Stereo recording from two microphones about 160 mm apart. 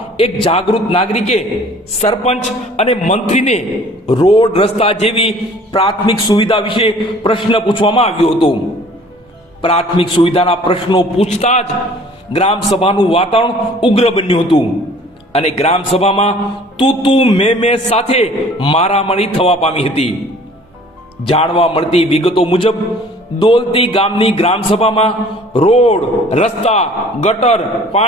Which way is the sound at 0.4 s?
35° left (ahead or behind).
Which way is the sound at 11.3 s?
45° left (ahead or behind).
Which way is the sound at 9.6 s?
35° left (ahead or behind).